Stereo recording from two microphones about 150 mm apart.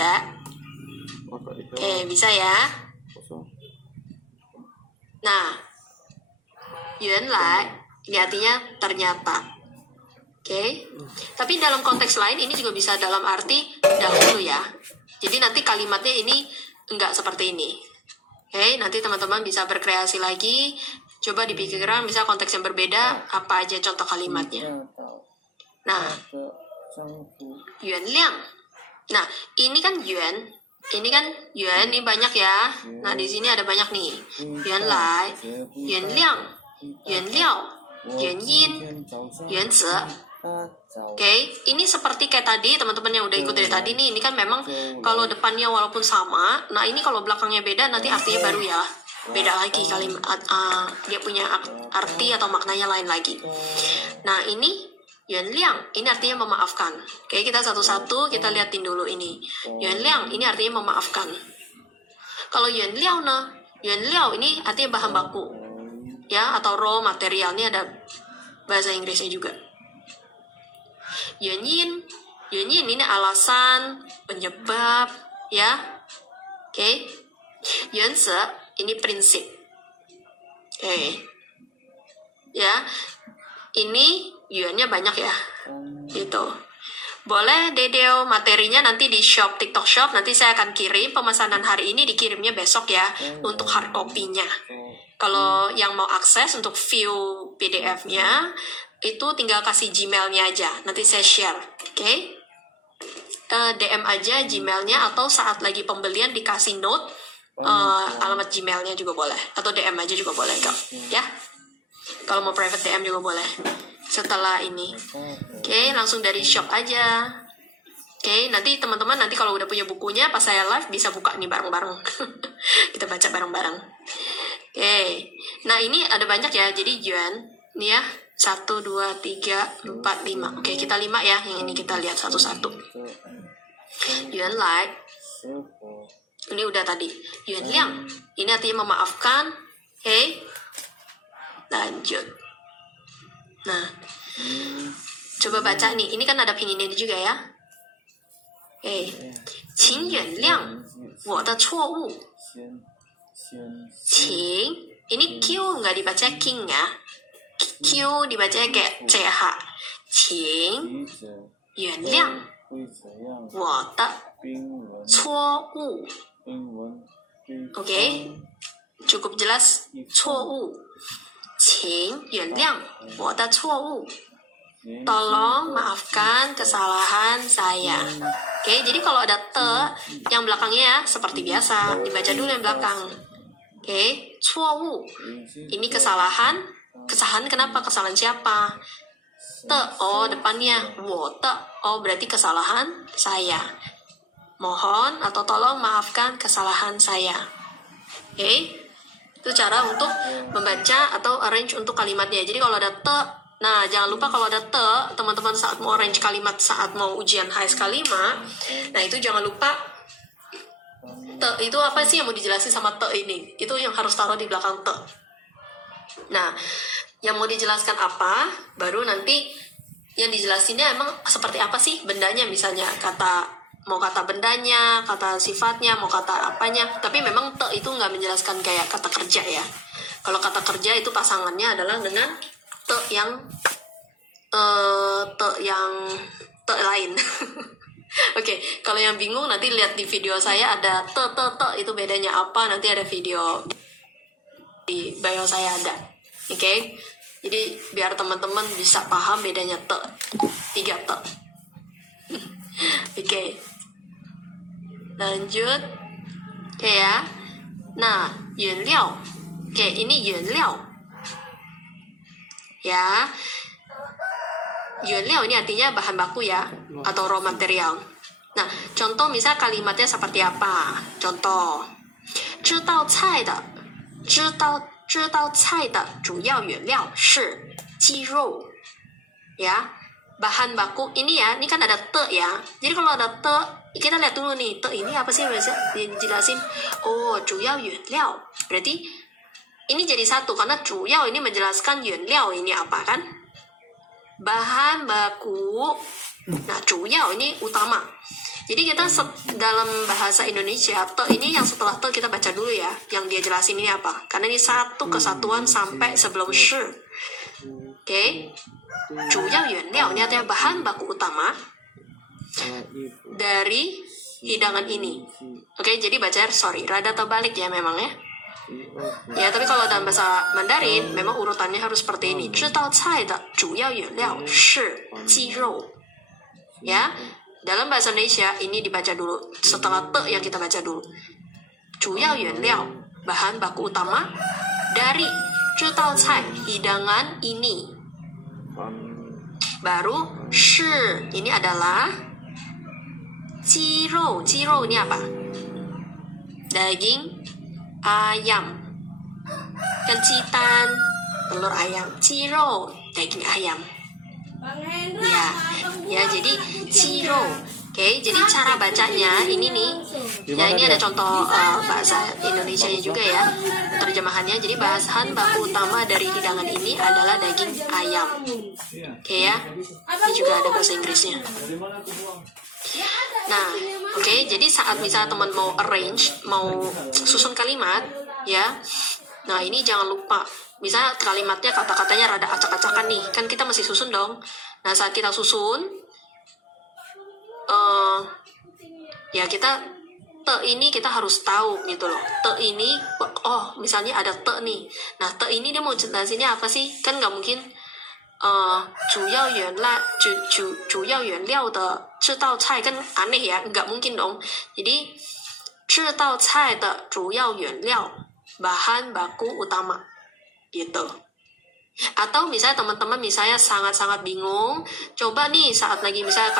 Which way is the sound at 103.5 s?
Centre (ahead or behind).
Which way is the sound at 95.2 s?
Centre (ahead or behind).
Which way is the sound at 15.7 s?
Centre (ahead or behind).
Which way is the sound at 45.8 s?
Centre (ahead or behind).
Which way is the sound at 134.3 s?
5° left (ahead or behind).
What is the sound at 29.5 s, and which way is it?
A woman's voice, centre (ahead or behind).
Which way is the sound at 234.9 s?
Centre (ahead or behind).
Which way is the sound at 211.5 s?
Centre (ahead or behind).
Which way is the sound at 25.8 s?
50° right (ahead or behind).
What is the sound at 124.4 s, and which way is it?
A woman's voice, centre (ahead or behind).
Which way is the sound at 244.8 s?
Centre (ahead or behind).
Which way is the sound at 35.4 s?
50° right (ahead or behind).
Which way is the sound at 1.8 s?
Centre (ahead or behind).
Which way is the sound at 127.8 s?
Centre (ahead or behind).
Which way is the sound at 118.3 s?
5° left (ahead or behind).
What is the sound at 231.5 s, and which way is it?
A woman's voice, centre (ahead or behind).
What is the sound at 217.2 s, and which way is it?
A woman's voice, centre (ahead or behind).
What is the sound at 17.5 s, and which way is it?
A woman's voice, centre (ahead or behind).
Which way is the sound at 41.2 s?
Centre (ahead or behind).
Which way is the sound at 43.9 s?
Centre (ahead or behind).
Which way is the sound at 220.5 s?
Centre (ahead or behind).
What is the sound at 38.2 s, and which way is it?
A woman's voice, 50° right (ahead or behind).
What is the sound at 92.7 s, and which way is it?
Speech, centre (ahead or behind).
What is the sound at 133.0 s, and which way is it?
A woman's voice, 50° right (ahead or behind).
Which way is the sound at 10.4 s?
Centre (ahead or behind).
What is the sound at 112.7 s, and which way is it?
Speech, centre (ahead or behind).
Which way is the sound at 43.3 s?
50° right (ahead or behind).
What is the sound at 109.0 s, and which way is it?
Speech, centre (ahead or behind).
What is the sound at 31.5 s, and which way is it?
A woman's voice, 5° left (ahead or behind).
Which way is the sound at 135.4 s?
60° right (ahead or behind).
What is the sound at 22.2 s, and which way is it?
A woman's voice, centre (ahead or behind).